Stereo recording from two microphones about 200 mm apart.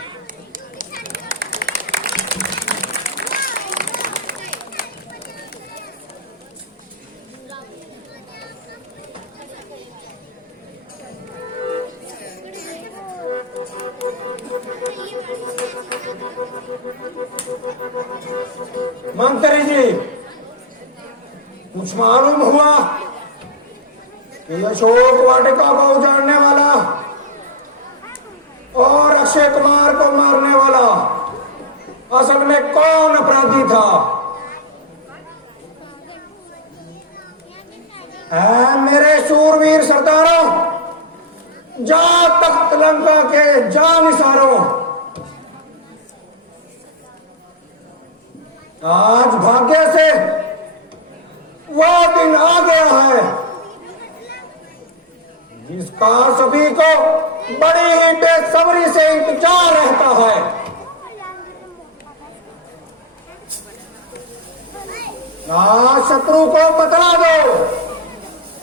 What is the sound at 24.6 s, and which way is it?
Speech, 25° right (ahead or behind).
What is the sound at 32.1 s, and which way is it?
Speech, 25° right (ahead or behind).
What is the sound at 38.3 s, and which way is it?
Speech, 25° right (ahead or behind).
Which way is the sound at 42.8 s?
25° right (ahead or behind).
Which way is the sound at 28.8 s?
25° right (ahead or behind).